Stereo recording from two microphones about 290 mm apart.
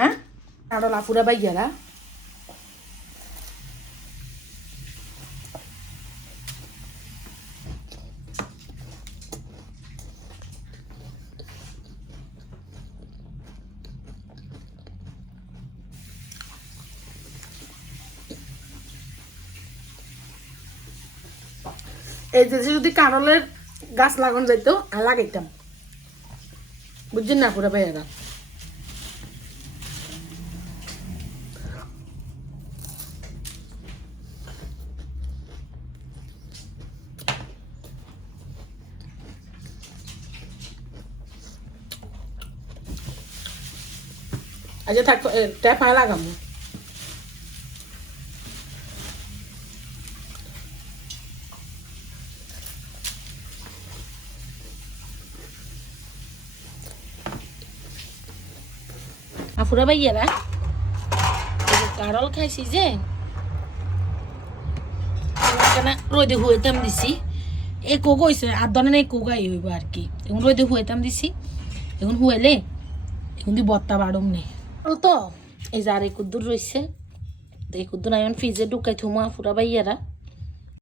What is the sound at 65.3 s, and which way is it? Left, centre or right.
A woman's voice, centre.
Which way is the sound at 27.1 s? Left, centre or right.
Centre.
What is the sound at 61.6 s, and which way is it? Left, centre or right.
Speech, centre.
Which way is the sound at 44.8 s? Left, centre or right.
Centre.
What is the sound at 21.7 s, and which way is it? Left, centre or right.
A woman's voice, centre.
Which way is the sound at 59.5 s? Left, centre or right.
Centre.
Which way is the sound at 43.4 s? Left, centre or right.
Centre.